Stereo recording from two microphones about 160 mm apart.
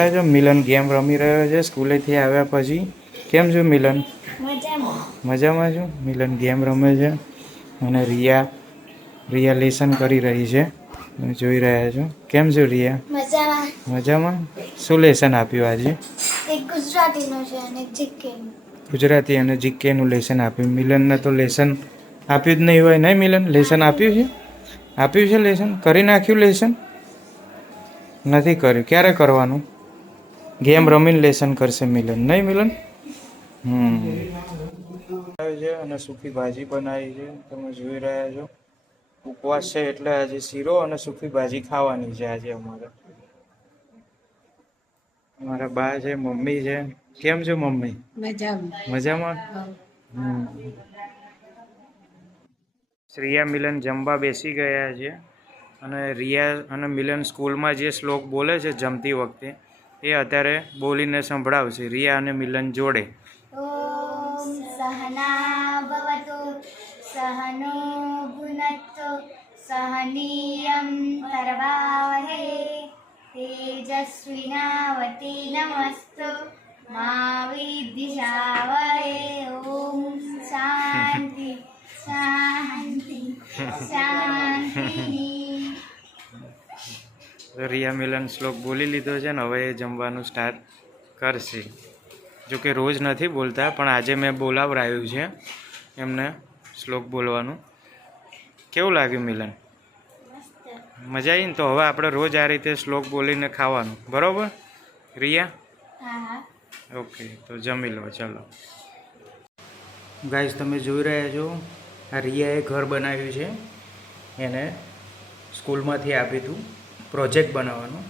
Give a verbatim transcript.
જો મિલન ગેમ રમી રહ્યો છે સ્કૂલેથી આવ્યા પછી. કેમ છો મિલન? મજામાં. મજામાં છો? મિલન ગેમ રમે છે અને રિયા રિયા લેસન કરી રહી છે, તમે જોઈ રહ્યા છો. કેમ છો રિયા? મજામાં. મજામાં. શું લેસન આપ્યું આજે? એક ગુજરાતીનું છે અને જીકેનું. ગુજરાતી અને જીકેનું લેસન આપ્યું. મિલનને તો લેસન આપ્યું જ નહીં હોય ને? મિલન લેસન આપ્યું છે? આપ્યું છે લેસન? કરી નાખ્યું લેસન? નથી કર્યું. ક્યારે કરવાનું? ગેમ રમીને લેસન કરશે મિલન, નહીં મિલન? હમ છે અને સૂકી ભાજી બનાવી છે, તમે જોઈ રહ્યા છો. ઉપવાસ છે એટલે આજે શીરો અને સૂકી ભાજી ખાવાની છે આજે અમારે. અમારા બા છે, મમ્મી છે. કેમ છો મમ્મી? મજામાં. મજામાં. હમ શ્રેયા મિલન જમવા બેસી ગયા છે અને રિયા અને મિલન સ્કૂલમાં જે શ્લોક બોલે છે જમતી વખતે એ અત્યારે બોલીને સંભળાવશે રિયા અને મિલન જોડે. ઓમ સહના ભવતુ સહનો ભુનક્તુ સહનીયમ તરવાવહે તેજસ્વિનાવતીનમસ્તુ મા વિદ્વિષાવહે. ઓમ શાંતિ શાંતિ શાંતિ. રિયા મિલન શ્લોક બોલી લીધો છે ને હવે એ જમવાનું સ્ટાર્ટ કરશે. જોકે રોજ નથી બોલતા પણ આજે મેં બોલાવરાયું છે એમને શ્લોક બોલવાનું. કેવું લાગ્યું મિલન? મજા આવી ને? તો હવે આપણે રોજ આ રીતે શ્લોક બોલીને ખાવાનું, બરાબર રિયા? ઓકે, તો જમી લો. ચાલો ગાઈસ, તમે જોઈ રહ્યા છો આ રિયાએ ઘર બનાવ્યું છે. એને સ્કૂલમાંથી આપ્યું હતું પ્રોજેક્ટ બનાવવાનું.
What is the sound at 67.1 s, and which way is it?
Speech, 10° right (ahead or behind).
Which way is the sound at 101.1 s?
20° right (ahead or behind).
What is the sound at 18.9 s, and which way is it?
Speech, centre (ahead or behind).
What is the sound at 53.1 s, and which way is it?
Speech, 15° right (ahead or behind).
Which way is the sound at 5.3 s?
Centre (ahead or behind).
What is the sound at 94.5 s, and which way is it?
Speech, 5° right (ahead or behind).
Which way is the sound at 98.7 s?
20° right (ahead or behind).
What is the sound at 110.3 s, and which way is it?
A man's voice, 5° left (ahead or behind).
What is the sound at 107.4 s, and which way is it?
Speech, 15° right (ahead or behind).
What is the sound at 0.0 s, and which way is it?
Speech, centre (ahead or behind).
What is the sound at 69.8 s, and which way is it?
Speech, 10° right (ahead or behind).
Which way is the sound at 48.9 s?
Centre (ahead or behind).